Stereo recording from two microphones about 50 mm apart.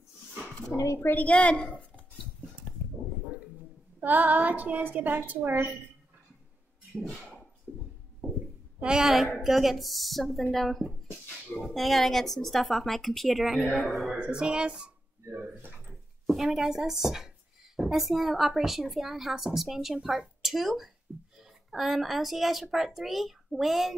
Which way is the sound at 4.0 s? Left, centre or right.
Right.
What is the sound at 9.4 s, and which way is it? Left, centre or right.
A woman's voice, centre.